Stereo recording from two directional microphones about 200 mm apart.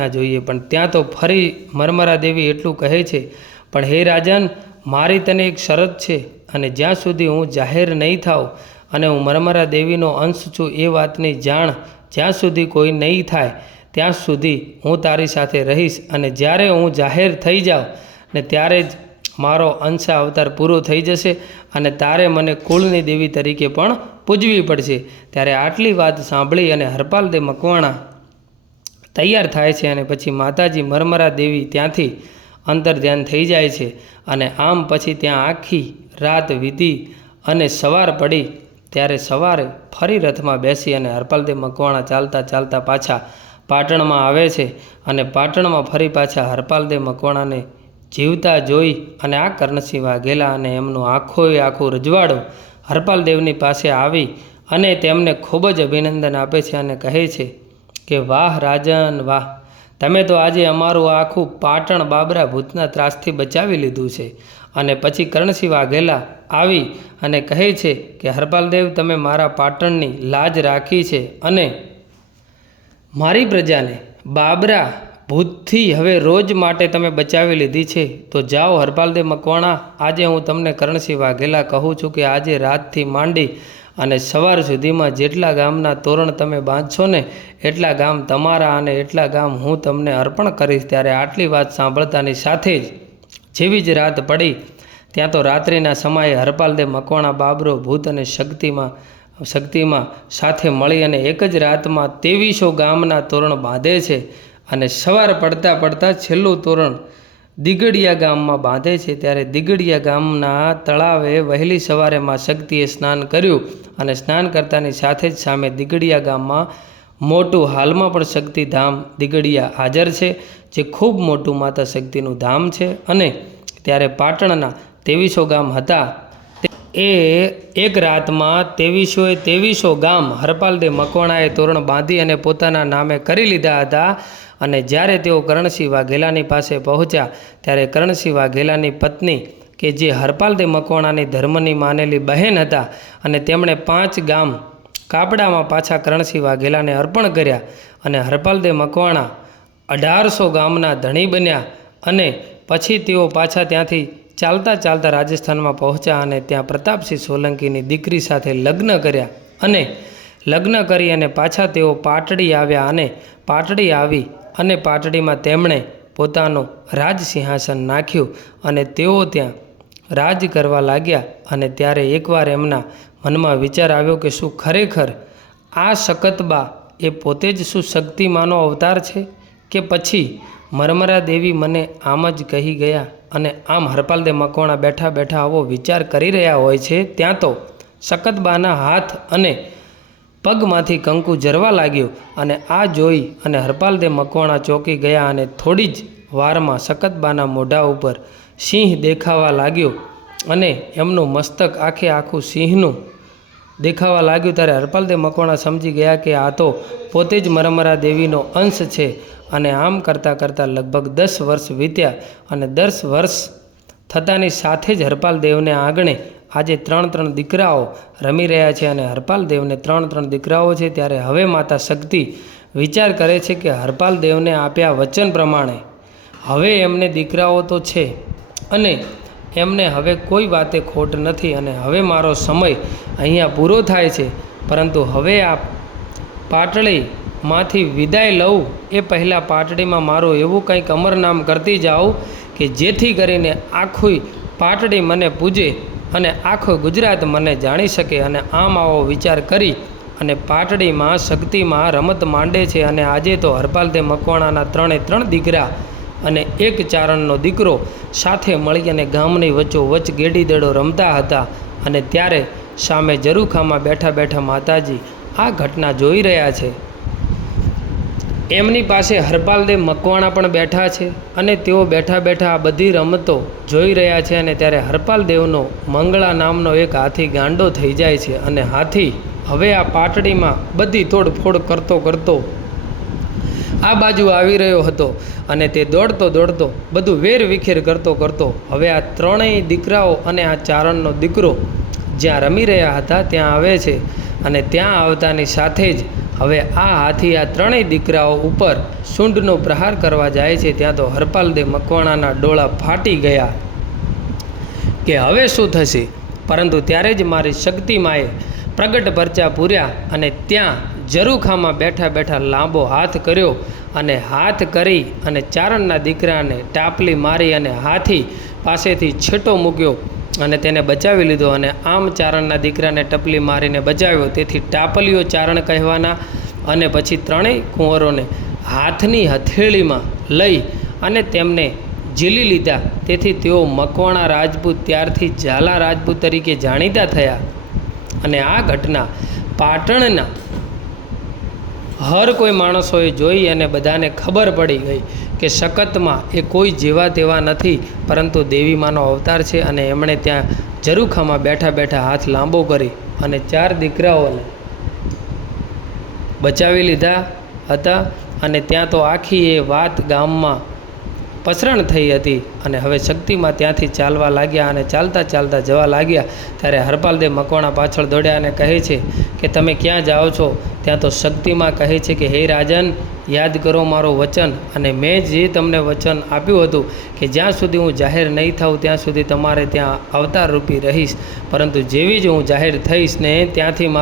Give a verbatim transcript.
જોઈએ, પણ ત્યાં તો ફરી મરમરા દેવી એટલું કહે છે, પણ હે રાજન, મારી તને એક શરત છે, અને જ્યાં સુધી હું જાહેર નહીં થાઉં અને હું મરમરા દેવીનો અંશ છું એ વાતની જાણ જ્યાં સુધી કોઈ નહીં થાય ત્યાં સુધી હું તારી સાથે રહીશ, અને જ્યારે હું જાહેર થઈ જાઉં ને ત્યારે જ મારો અંશ અવતાર પૂરો થઈ જશે અને તારે મને કુળની દેવી તરીકે પણ પૂજવી પડશે. ત્યારે આટલી વાત સાંભળી અને હરપાલ દે મકવાણા તૈયાર થાય છે, અને પછી માતાજી મરમરા દેવી ત્યાંથી અંતર ધ્યાન થઈ જાય છે. અને આમ પછી ત્યાં આખી રાત વીતી અને સવાર પડી, ત્યારે સવારે ફરી રથમાં બેસી અને હરપાલ દે મકવાણા ચાલતા ચાલતા પાછા પાટણમાં આવે છે. અને પાટણમાં ફરી પાછા હરપાલ દે મકવાણાને જીવતા જોઈ અને આ કર્ણસિંહ વાઘેલા અને એમનું આખોય આખું રજવાડું હરપાલ દેવની પાસે આવી અને તેમને ખૂબ જ અભિનંદન આપે છે અને કહે છે કે વાહ રાજન વાહ, તમે તો આજે અમારું આખું પાટણ બાબરા ભૂતના ત્રાસથી બચાવી લીધું છે. અને પછી કર્ણસિંહ વાઘેલા આવી અને કહે છે કે હરપાલ દેવ, તમે મારા પાટણની લાજ રાખી છે અને મારી પ્રજાને બાબરા ભૂતથી હવે રોજ માટે તમે બચાવી લીધી છે. તો જાઓ હરપાલ દે મકવાણા, આજે હું તમને કર્ણસિંહ વાઘેલા કહું છું કે આજે રાતથી માંડી અને સવાર સુધીમાં જેટલા ગામના તોરણ તમે બાંધશો ને એટલા ગામ તમારા અને એટલા ગામ હું તમને અર્પણ કરીશ. ત્યારે આટલી વાત સાંભળતાની સાથે જ જેવી જ રાત પડી ત્યાં તો રાત્રિના સમયે હરપાલ દે મકવાણા બાબરો ભૂત અને શક્તિમાં શક્તિમાં સાથે મળી અને એક જ રાતમાં ત્રેવીસો ગામના તોરણ બાંધે છે. અને સવાર પડતા પડતા છેલ્લું તોરણ દિગડિયા ગામમાં બાંધે છે. ત્યારે દિગડિયા ગામના તળાવે વહેલી સવારે માં શક્તિએ સ્નાન કર્યું અને સ્નાન કરતાની સાથે જ સામે દિગડિયા ગામમાં મોટું, હાલમાં પણ શક્તિધામ દિગડિયા હાજર છે, જે ખૂબ મોટું માતા શક્તિનું ધામ છે. અને ત્યારે પાટણના ત્રેવીસો ગામ હતા એ એક રાતમાં ત્રેવીસોએ ત્રેવીસો ગામ હરપાલ દે મકવાણાએ તોરણ બાંધી અને પોતાના નામે કરી લીધા હતા. અને જ્યારે તેઓ કર્ણસિંહ વાઘેલાની પાસે પહોંચ્યા ત્યારે કર્ણસિંહ વાઘેલાની પત્ની કે જે હરપાલ દે મકવાણાની ધર્મની માનેલી બહેન હતા અને તેમણે પાંચ ગામ કાપડામાં પાછા કર્ણસિંહ વાઘેલાને અર્પણ કર્યા અને હરપાલ દે મકવાણા અઢારસો ગામના ધણી બન્યા. અને પછી તેઓ પાછા ત્યાંથી ચાલતા ચાલતા રાજસ્થાનમાં પહોંચ્યા અને ત્યાં પ્રતાપસિંહ સોલંકીની દીકરી સાથે લગ્ન કર્યા. અને લગ્ન કરી અને પાછા તેઓ પાટડી આવ્યા અને પાટડી આવી અને પાટડીમાં તેમણે પોતાનું રાજ સિંહાસન નાખ્યું અને તેઓ ત્યાં રાજ કરવા લાગ્યા. અને ત્યારે એકવાર એમના મનમાં વિચાર આવ્યો કે શું ખરેખર આ શકતબા એ પોતે જ શું શક્તિમાનો અવતાર છે કે પછી મરમરા દેવી મને આમ જ કહી ગયા. અને આમ હરપાલ દે મકવાણા બેઠા બેઠા આવો વિચાર કરી રહ્યા હોય છે ત્યાં તો શકતબાના હાથ અને પગમાંથી કંકુ જરવા લાગ્યું. અને આ જોઈ અને હરપાલ દે મકવાણા ચોંકી ગયા અને થોડી જ વારમાં શકતબાના મોઢા ઉપર સિંહ દેખાવા લાગ્યો અને એમનું મસ્તક આખે આખું સિંહનું દેખાવા લાગ્યું ત્યારે હરપાલદેવ મકવાણા સમજી ગયા કે આ તો પોતે જ મરમરા દેવીનો અંશ છે અને આમ કરતાં કરતાં લગભગ દસ વર્ષ વીત્યા અને દસ વર્ષ થતાની સાથે જ હરપાલદેવને આંગણે આજે ત્રણ ત્રણ દીકરાઓ રમી રહ્યા છે અને હરપાલદેવને ત્રણ ત્રણ દીકરાઓ છે ત્યારે હવે માતા શક્તિ વિચાર કરે છે કે હરપાલદેવને આપ્યા વચન પ્રમાણે હવે એમને દીકરાઓ તો છે અને એમને હવે કોઈ વાતે ખોટ નથી અને હવે મારો સમય અહીંયા પૂરો થાય છે, પરંતુ હવે આ પાટડીમાંથી વિદાય લઉં એ પહેલાં પાટડીમાં મારું એવું કંઈક અમરનામ કરતી જાઉં કે જેથી કરીને આખું પાટડી મને પૂજે અને આખું ગુજરાત મને જાણી શકે. અને આમ આવો વિચાર કરી અને પાટડીમાં શક્તિમાં રમત માંડે છે. અને આજે તો હરપાલદેવ મકવાણાના ત્રણે ત્રણ દીકરા અને એક ચારણનો દીકરો સાથે મળી અને ગામની વચ્ચોવચ્ચ ગેડી દડો રમતા હતા. અને ત્યારે સામે ઝરૂખામાં બેઠા બેઠા માતાજી આ ઘટના જોઈ રહ્યા છે. એમની પાસે હરપાલદેવ મકવાણા પણ બેઠા છે અને તેઓ બેઠા બેઠા આ બધી રમતો જોઈ રહ્યા છે. અને ત્યારે હરપાલદેવનો મંગળા નામનો એક હાથી ગાંડો થઈ જાય છે અને હાથી હવે આ પાટડીમાં બધી તોડફોડ કરતો કરતો આ બાજુ આવી રહ્યો હતો અને તે દોડતો દોડતો બધું વેર વિખેર કરતો કરતો હવે આ ત્રણેય દીકરાઓ અને આ ચારણનો દીકરો જ્યાં રમી રહ્યા હતા ત્યાં આવે છે. અને ત્યાં આવતાની સાથે જ હવે આ હાથી આ ત્રણેય દીકરાઓ ઉપર સૂંઢનો પ્રહાર કરવા જાય છે. ત્યાં તો હરપાલદેવ મકવાણાના ડોળા ફાટી ગયા કે હવે શું થશે, પરંતુ ત્યારે જ મારી શક્તિમાએ પ્રગટ પરચા પૂર્યા અને ત્યાં ઝરૂખામાં બેઠા બેઠા લાંબો હાથ કર્યો અને હાથ કરી અને ચારણના દીકરાને ટાપલી મારી અને હાથી પાસેથી છેટો મૂક્યો અને તેને બચાવી લીધો. અને આમ ચારણના દીકરાને ટપલી મારીને બચાવ્યો. તેથી ટાપલીઓ ચારણ કહેવાના. અને પછી ત્રણેય કુંવરોને હાથની હથેળીમાં લઈ અને તેમને ઝીલી લીધા. તેથી તેઓ મકવાણા રાજપૂત ત્યારથી ઝાલા રાજપૂત તરીકે જાણીતા થયા. અને આ ઘટના પાટણના હર કોઈ માણસોએ જોઈ અને બધાને ખબર પડી ગઈ કે શકતમાં એ કોઈ જેવા તેવા નથી, પરંતુ દેવીમાનો અવતાર છે. અને એમણે ત્યાં ઝરૂખામાં બેઠા બેઠા હાથ લાંબો કરી અને ચાર દીકરાઓને બચાવી લીધા હતા. અને ત્યાં તો આખી એ વાત ગામમાં પસરણ થઈ હતી. અને હવે શક્તિમાં ત્યાંથી ચાલવા લાગ્યા અને ચાલતા ચાલતા જવા લાગ્યા. ત્યારે હરપાલદેવ મકવાણા પાછળ દોડ્યા અને કહે છે કે તમે ક્યાં જાઓ છો? ત્યાં તો શક્તિમાં કહે છે કે હે રાજન, યાદ કરો મારું વચન, અને મેં જે તમને વચન આપ્યું હતું કે જ્યાં સુધી હું જાહેર નહીં થાઉં ત્યાં સુધી તમારે ત્યાં અવતાર રૂપી રહીશ, પરંતુ જેવી જ હું જાહેર થઈશ ને ત્યાંથી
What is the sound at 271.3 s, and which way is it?
A man's voice, 40° right (ahead or behind).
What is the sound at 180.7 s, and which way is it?
A man's voice, 45° right (ahead or behind).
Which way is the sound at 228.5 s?
40° right (ahead or behind).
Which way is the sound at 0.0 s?
40° right (ahead or behind).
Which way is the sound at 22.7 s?
40° right (ahead or behind).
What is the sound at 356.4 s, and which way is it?
A man's voice, 40° right (ahead or behind).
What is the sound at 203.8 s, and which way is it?
A man's voice, 45° right (ahead or behind).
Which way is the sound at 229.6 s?
40° right (ahead or behind).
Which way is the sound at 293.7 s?
40° right (ahead or behind).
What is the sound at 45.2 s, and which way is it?
A man's voice, 40° right (ahead or behind).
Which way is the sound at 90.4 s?
45° right (ahead or behind).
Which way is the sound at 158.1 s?
45° right (ahead or behind).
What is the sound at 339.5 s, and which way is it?
A man's voice, 40° right (ahead or behind).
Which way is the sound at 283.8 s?
45° right (ahead or behind).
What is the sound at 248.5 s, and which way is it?
Speech, 45° right (ahead or behind).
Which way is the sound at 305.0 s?
40° right (ahead or behind).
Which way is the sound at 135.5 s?
40° right (ahead or behind).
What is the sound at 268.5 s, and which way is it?
Speech, 40° right (ahead or behind).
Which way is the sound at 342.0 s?
40° right (ahead or behind).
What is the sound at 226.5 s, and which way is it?
A man's voice, 40° right (ahead or behind).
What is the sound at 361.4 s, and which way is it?
Speech, 35° right (ahead or behind).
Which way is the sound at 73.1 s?
35° right (ahead or behind).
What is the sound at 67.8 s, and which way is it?
Speech, 40° right (ahead or behind).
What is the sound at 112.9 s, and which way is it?
A man's voice, 40° right (ahead or behind).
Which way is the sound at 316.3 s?
40° right (ahead or behind).